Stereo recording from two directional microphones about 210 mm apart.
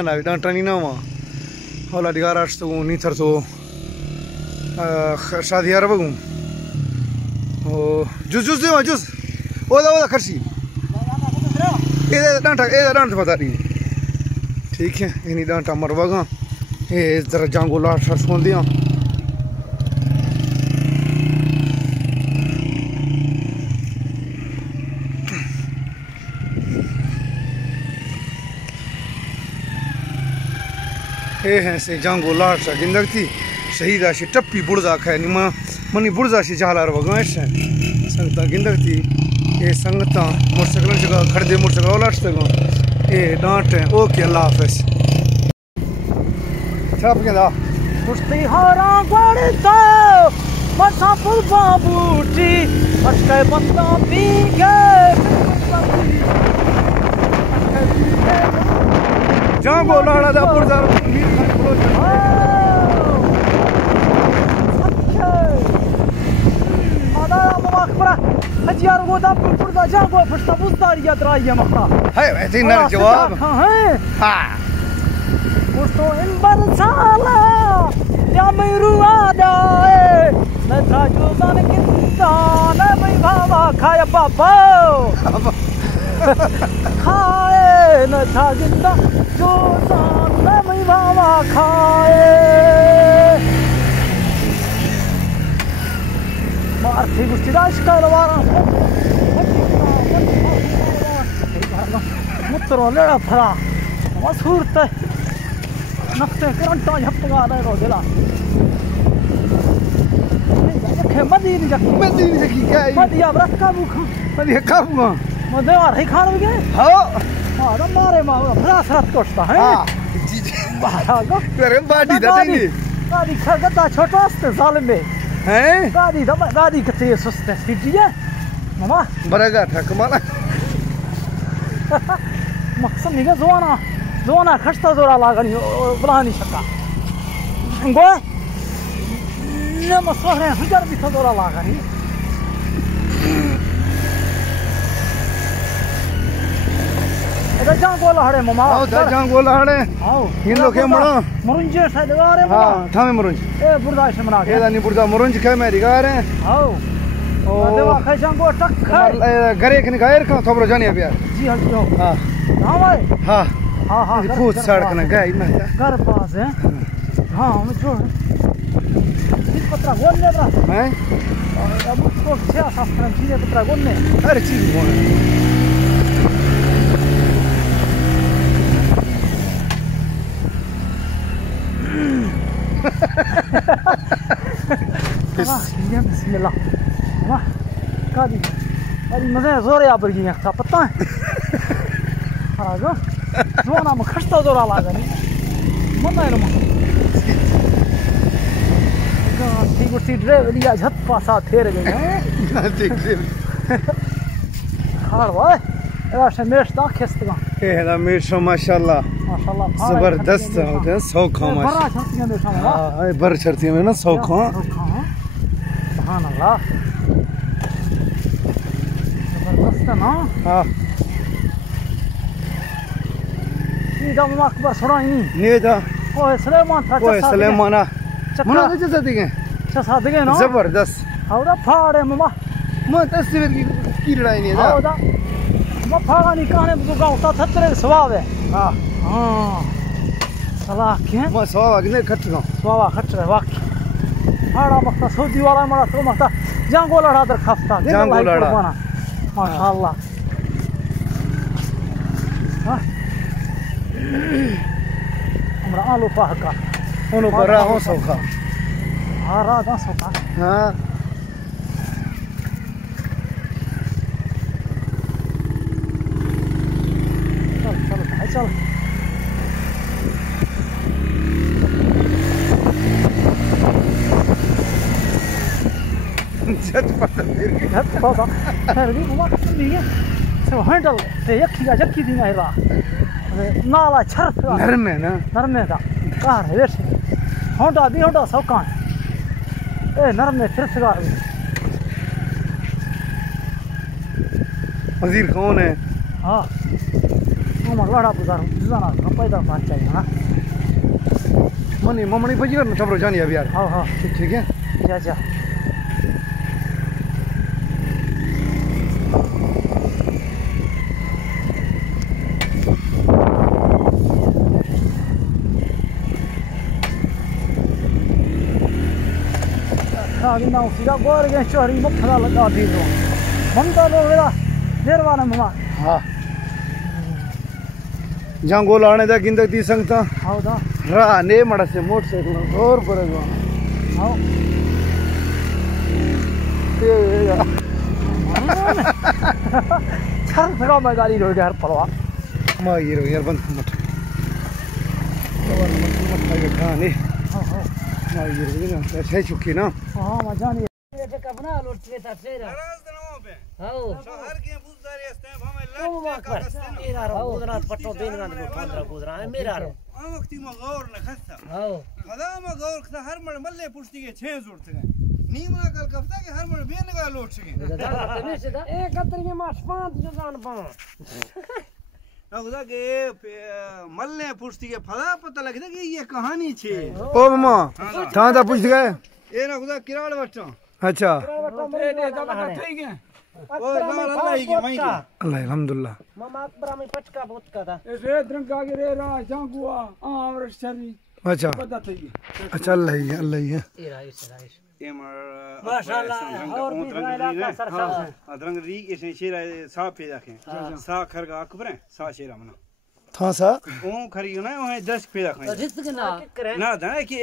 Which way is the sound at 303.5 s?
25° left (ahead or behind).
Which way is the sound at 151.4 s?
50° left (ahead or behind).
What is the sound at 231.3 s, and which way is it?
Speech, 20° left (ahead or behind).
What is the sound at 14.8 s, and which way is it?
Speech, 5° right (ahead or behind).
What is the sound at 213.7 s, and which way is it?
Speech, 15° right (ahead or behind).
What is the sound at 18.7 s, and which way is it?
Vehicle, 25° right (ahead or behind).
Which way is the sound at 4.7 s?
5° right (ahead or behind).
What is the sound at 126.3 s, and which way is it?
Speech, 25° left (ahead or behind).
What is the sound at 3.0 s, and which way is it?
Speech, 20° right (ahead or behind).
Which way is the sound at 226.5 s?
20° left (ahead or behind).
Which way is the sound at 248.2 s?
Centre (ahead or behind).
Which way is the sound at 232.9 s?
5° left (ahead or behind).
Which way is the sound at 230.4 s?
5° left (ahead or behind).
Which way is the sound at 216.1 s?
30° left (ahead or behind).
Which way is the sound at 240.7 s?
10° left (ahead or behind).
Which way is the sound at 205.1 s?
25° left (ahead or behind).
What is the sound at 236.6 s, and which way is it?
Speech, 5° left (ahead or behind).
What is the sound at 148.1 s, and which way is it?
Speech, 15° left (ahead or behind).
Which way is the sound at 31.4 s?
Centre (ahead or behind).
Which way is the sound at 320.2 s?
25° left (ahead or behind).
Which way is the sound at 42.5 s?
25° left (ahead or behind).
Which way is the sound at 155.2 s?
Centre (ahead or behind).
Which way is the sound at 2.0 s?
5° right (ahead or behind).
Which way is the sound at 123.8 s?
15° left (ahead or behind).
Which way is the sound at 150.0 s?
45° left (ahead or behind).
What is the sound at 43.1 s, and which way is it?
Speech, 5° right (ahead or behind).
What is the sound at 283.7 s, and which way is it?
Speech, 20° left (ahead or behind).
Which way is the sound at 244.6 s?
10° left (ahead or behind).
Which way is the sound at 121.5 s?
40° left (ahead or behind).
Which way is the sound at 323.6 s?
25° left (ahead or behind).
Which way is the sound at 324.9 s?
20° left (ahead or behind).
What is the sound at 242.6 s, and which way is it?
Speech, 10° left (ahead or behind).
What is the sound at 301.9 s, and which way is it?
Speech, 10° left (ahead or behind).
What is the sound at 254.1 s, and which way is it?
Vehicle, 15° left (ahead or behind).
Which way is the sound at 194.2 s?
5° right (ahead or behind).